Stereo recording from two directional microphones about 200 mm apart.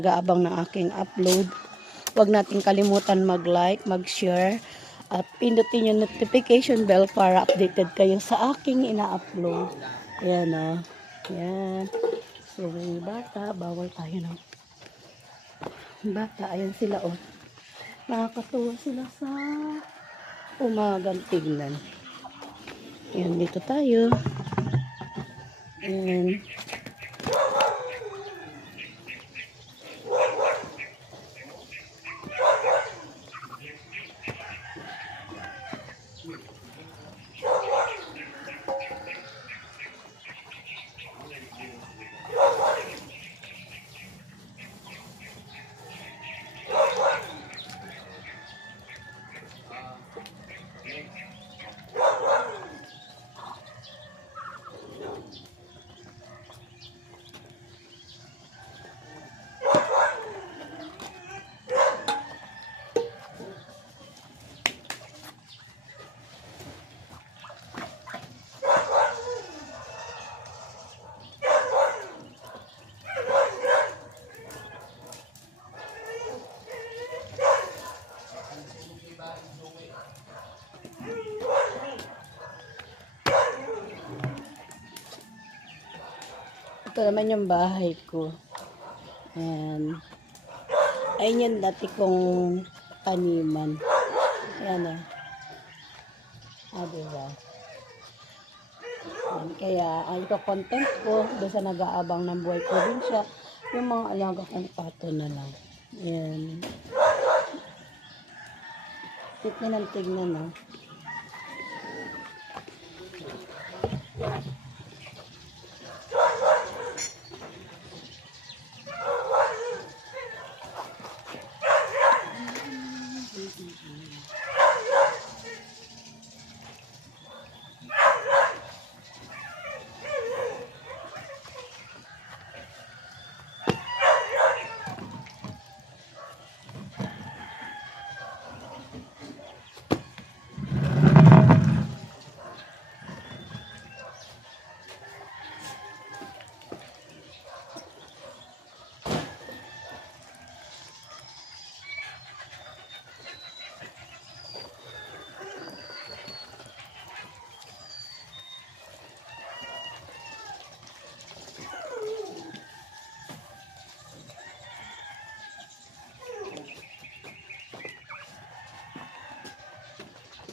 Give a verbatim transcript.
Nag-aabang ng aking upload. Huwag natin kalimutan mag-like, mag-share, at pindutin yung notification bell para updated kayo sa aking ina-upload. Ayan o. Ayan. So, may bata. Bawal tayo na. Bata. Ayan sila o. Nakakatuwa sila sa umagang tignan. Ayan, dito tayo. Ayan. Ito naman yung bahay ko. Ayan. Ayun yung dati kong taniman. Ayan o. Ah, diba? Ayan. Kaya, ay ito content ko. Doon sa nag-aabang ng buhay ko din siya. Yung mga alaga kong pato na lang. Ayan. Tignan ang tignan o.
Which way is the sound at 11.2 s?
5° left (ahead or behind).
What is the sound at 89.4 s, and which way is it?
Speech, 25° left (ahead or behind).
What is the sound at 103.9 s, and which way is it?
Speech, 20° left (ahead or behind).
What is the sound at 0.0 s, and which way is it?
A woman's voice, centre (ahead or behind).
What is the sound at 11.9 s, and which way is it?
Speech, 25° left (ahead or behind).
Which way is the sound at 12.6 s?
Centre (ahead or behind).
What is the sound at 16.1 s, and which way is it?
Speech, 5° right (ahead or behind).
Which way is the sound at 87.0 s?
20° left (ahead or behind).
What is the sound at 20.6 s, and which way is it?
Speech, centre (ahead or behind).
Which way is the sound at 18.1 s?
Centre (ahead or behind).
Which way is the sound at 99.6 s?
25° left (ahead or behind).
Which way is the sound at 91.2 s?
30° left (ahead or behind).